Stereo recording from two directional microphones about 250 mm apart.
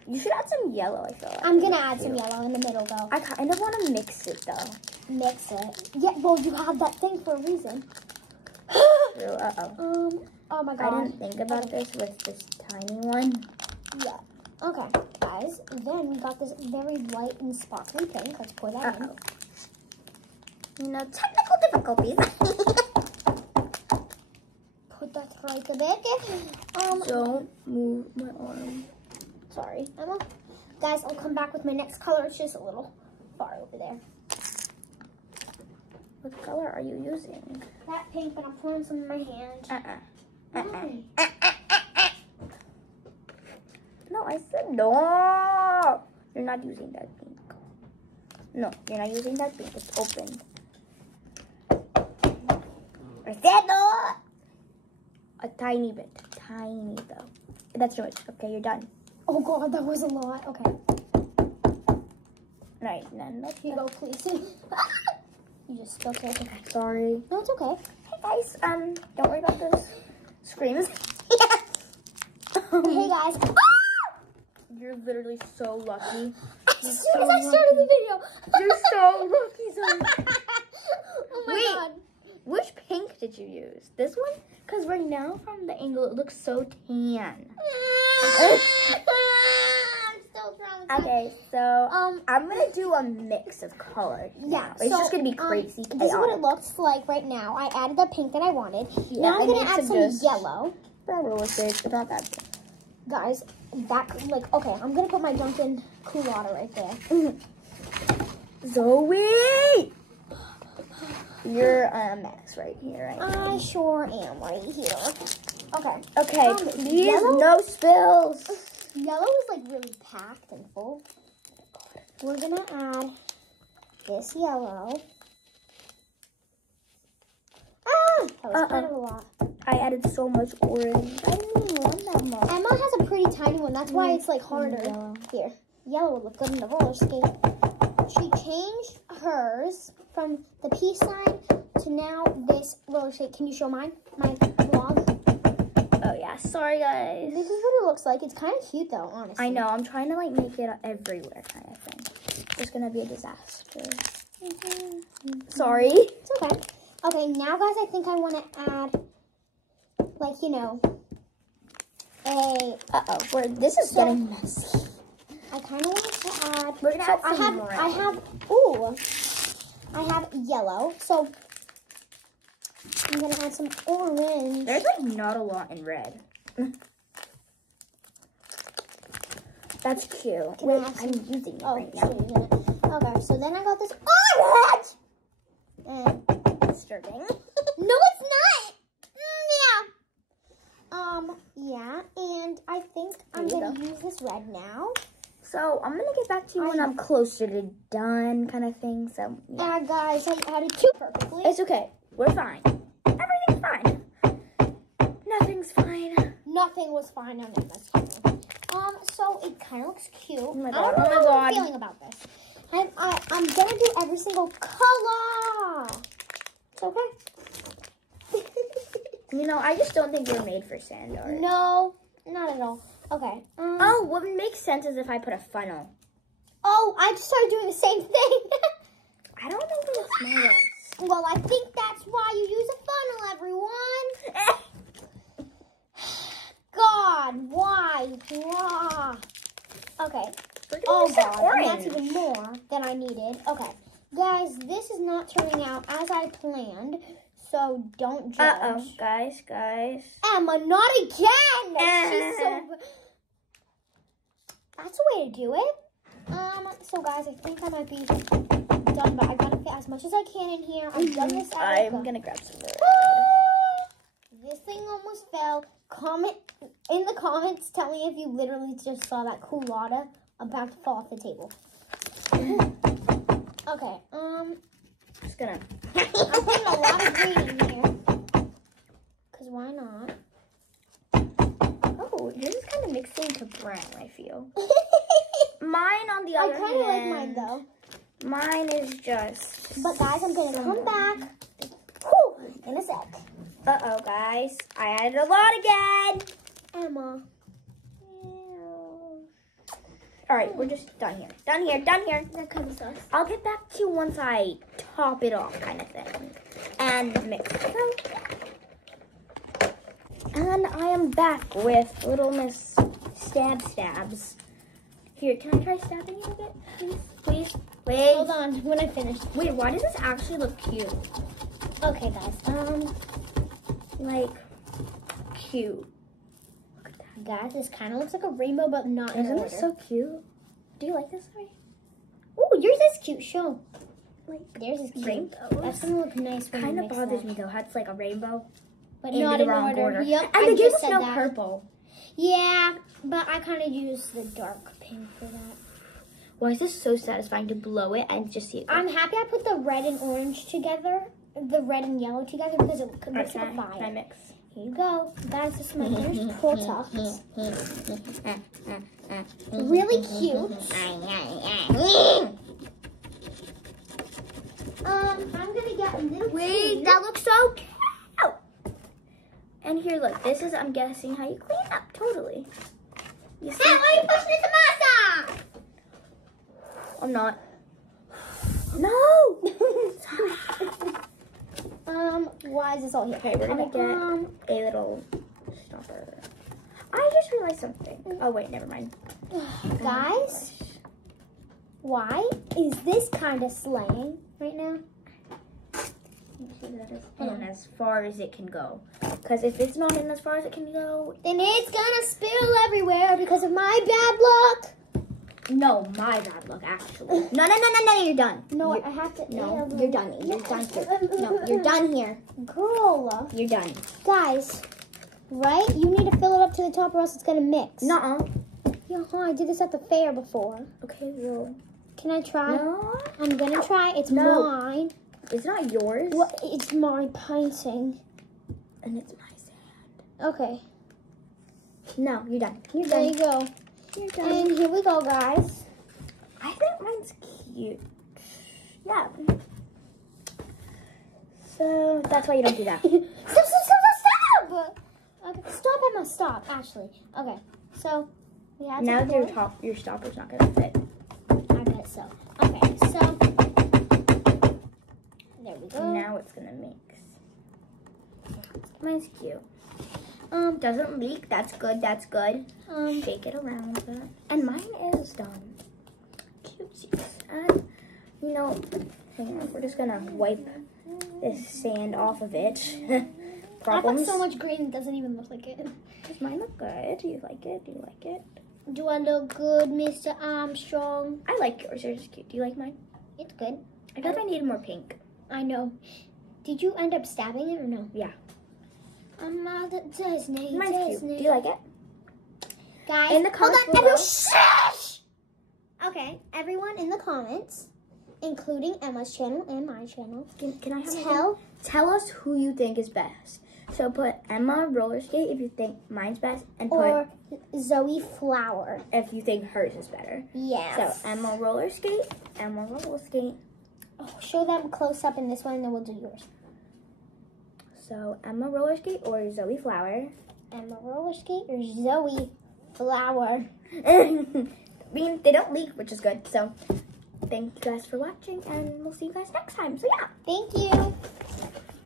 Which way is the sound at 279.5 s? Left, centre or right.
Centre.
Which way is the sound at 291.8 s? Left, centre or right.
Centre.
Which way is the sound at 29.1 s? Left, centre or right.
Centre.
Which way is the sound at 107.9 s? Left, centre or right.
Right.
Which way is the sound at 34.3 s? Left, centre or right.
Right.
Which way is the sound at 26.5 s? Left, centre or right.
Right.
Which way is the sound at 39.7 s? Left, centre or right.
Centre.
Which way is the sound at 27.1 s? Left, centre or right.
Centre.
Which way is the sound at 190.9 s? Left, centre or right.
Centre.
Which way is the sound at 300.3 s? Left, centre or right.
Centre.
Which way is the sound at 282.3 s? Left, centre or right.
Right.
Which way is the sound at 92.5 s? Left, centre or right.
Centre.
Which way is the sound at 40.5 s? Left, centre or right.
Centre.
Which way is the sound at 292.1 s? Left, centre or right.
Centre.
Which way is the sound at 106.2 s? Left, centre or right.
Right.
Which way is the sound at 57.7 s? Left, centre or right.
Centre.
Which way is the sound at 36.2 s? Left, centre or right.
Centre.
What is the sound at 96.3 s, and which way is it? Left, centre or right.
A woman's voice, centre.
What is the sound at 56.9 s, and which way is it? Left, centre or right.
Speech, centre.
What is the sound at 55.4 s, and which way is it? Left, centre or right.
A woman's voice, centre.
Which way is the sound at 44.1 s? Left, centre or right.
Centre.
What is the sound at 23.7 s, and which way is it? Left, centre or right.
Thunk, centre.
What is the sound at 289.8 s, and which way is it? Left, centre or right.
A child's voice, centre.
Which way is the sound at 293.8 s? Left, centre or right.
Centre.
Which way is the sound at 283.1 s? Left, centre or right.
Right.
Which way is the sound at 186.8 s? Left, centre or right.
Centre.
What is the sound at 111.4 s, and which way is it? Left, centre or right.
A woman's voice, centre.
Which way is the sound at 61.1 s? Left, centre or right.
Right.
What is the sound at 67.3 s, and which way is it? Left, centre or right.
A child's voice, centre.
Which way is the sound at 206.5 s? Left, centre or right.
Centre.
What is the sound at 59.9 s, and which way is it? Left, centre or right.
Speech, right.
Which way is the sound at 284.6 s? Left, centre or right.
Centre.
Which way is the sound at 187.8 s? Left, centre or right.
Centre.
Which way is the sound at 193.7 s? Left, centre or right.
Right.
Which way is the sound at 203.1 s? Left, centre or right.
Centre.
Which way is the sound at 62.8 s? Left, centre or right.
Centre.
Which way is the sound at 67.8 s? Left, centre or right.
Centre.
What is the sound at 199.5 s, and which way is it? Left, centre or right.
Child singing, centre.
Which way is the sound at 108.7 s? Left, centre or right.
Centre.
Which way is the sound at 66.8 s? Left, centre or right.
Centre.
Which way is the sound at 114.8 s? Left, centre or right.
Centre.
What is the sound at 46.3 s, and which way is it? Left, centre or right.
A woman's voice, centre.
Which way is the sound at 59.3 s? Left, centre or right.
Centre.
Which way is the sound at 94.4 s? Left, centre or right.
Centre.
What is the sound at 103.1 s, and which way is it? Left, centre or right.
A woman's voice, centre.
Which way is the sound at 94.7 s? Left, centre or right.
Centre.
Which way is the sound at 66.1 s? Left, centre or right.
Left.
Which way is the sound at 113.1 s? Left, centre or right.
Centre.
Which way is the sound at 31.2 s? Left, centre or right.
Centre.